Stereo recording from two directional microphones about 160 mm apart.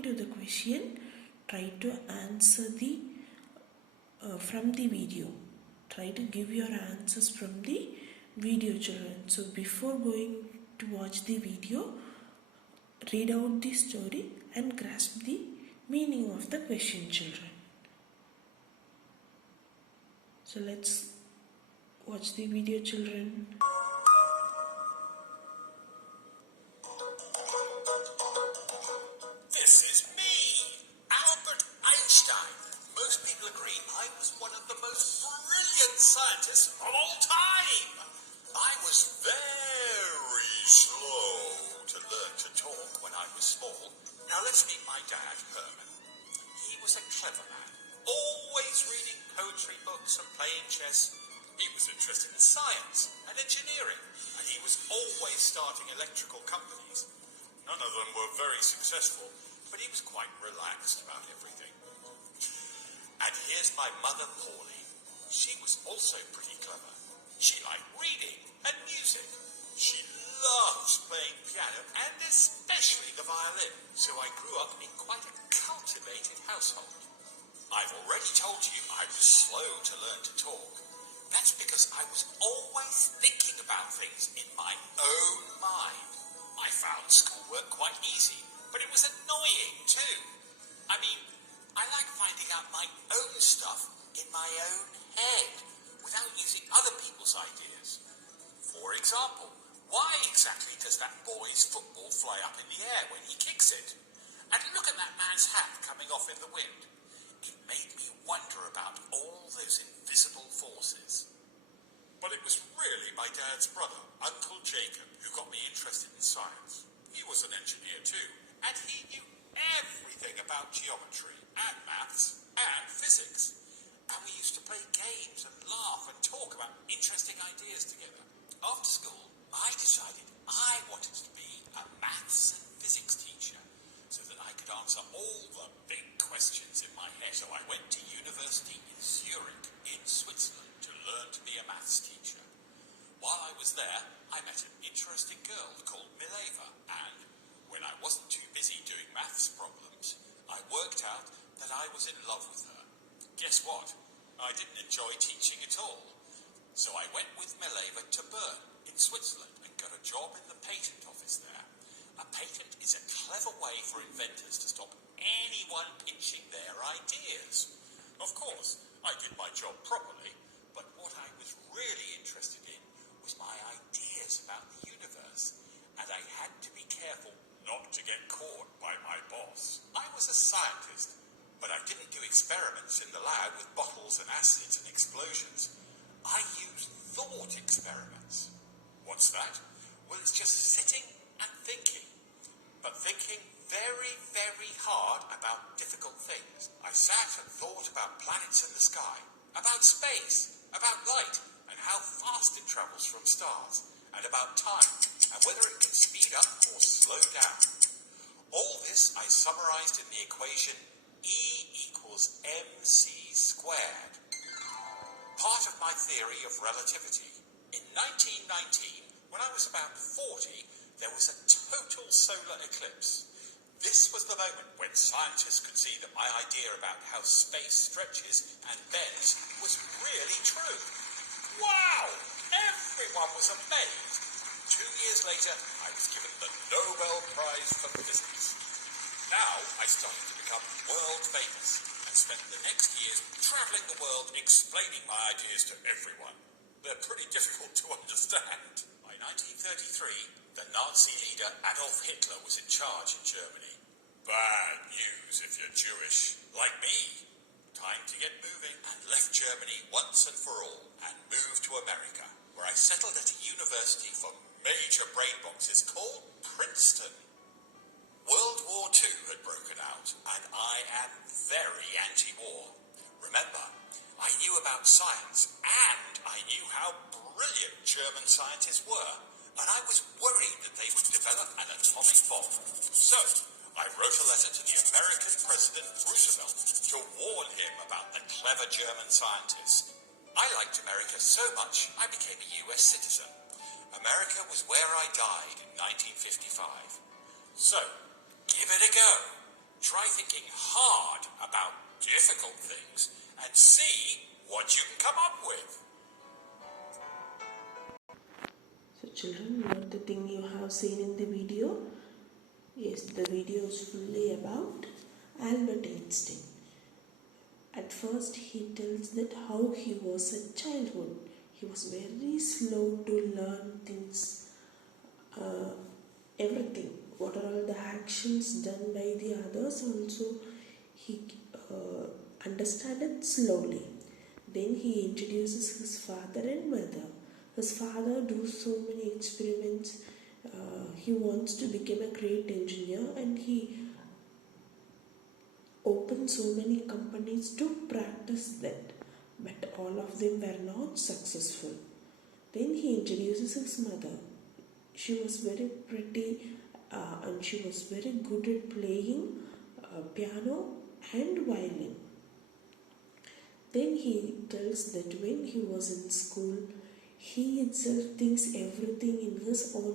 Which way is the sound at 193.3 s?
90° left.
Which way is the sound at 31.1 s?
45° left (ahead or behind).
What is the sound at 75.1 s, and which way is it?
Speech, 45° left (ahead or behind).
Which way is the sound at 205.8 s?
90° left.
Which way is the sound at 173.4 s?
40° left (ahead or behind).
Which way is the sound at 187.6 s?
40° left (ahead or behind).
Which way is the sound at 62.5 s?
45° left (ahead or behind).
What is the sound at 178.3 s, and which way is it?
Speech, 45° left (ahead or behind).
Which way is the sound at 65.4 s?
45° left (ahead or behind).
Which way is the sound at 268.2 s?
45° left (ahead or behind).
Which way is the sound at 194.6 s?
90° left.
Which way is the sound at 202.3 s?
90° left.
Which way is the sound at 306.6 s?
40° left (ahead or behind).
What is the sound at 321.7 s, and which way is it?
A woman's voice, centre (ahead or behind).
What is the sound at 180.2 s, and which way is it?
A man's voice, 90° left.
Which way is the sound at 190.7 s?
90° left.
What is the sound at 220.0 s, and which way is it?
A woman's voice, 90° left.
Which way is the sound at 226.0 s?
45° left (ahead or behind).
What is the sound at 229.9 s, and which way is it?
Speech, 40° left (ahead or behind).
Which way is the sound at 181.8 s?
90° left.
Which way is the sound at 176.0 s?
45° left (ahead or behind).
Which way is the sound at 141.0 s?
45° left (ahead or behind).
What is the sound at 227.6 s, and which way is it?
A man's voice, 90° left.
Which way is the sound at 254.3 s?
40° left (ahead or behind).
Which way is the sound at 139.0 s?
45° left (ahead or behind).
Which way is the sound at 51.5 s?
45° left (ahead or behind).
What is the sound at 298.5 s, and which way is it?
A man's voice, 40° left (ahead or behind).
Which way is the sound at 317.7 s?
Centre (ahead or behind).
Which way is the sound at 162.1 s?
40° left (ahead or behind).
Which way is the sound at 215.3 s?
40° left (ahead or behind).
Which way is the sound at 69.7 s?
45° left (ahead or behind).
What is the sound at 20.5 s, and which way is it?
A woman's voice, centre (ahead or behind).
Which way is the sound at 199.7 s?
90° left.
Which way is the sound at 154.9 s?
40° left (ahead or behind).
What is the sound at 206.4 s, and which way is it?
Music, 90° left.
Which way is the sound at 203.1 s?
90° left.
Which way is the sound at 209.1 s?
40° left (ahead or behind).